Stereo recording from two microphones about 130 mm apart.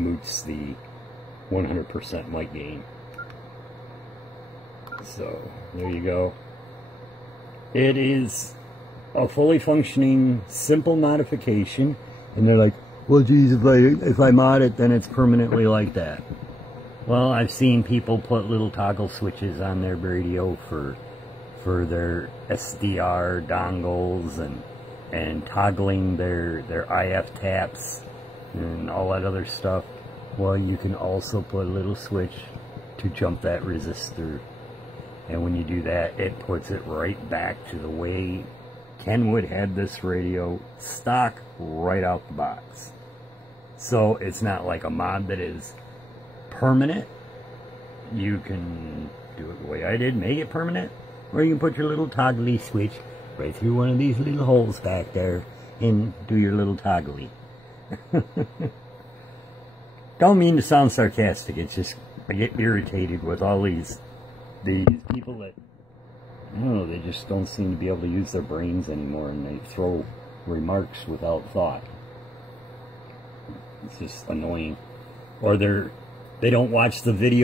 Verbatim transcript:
moots the one hundred percent mic gain. So there you go. It is a fully functioning, simple modification. And they're like, well, geez, if I, if I mod it, then it's permanently like that. Well, I've seen people put little toggle switches on their radio for for their S D R dongles and and toggling their their I F taps and all that other stuff. Well, you can also put a little switch to jump that resistor, and when you do that, it puts it right back to the way Kenwood had this radio stock right out the box. So it's not like a mod that is permanent. You can do it the way I did, make it permanent, or you can put your little toggly switch right through one of these little holes back there and do your little toggly. Don't mean to sound sarcastic, it's just I get irritated with all these these people that, I don't know, they just don't seem to be able to use their brains anymore, and they throw remarks without thought. It's just annoying. Or they're they don't watch the video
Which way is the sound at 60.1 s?
15° left (ahead or behind).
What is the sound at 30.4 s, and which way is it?
Speech, 25° left (ahead or behind).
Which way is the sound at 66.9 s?
50° left (ahead or behind).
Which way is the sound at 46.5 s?
10° left (ahead or behind).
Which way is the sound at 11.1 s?
50° left (ahead or behind).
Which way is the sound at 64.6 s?
30° left (ahead or behind).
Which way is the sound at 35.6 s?
15° left (ahead or behind).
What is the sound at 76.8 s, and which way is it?
Speech, 50° left (ahead or behind).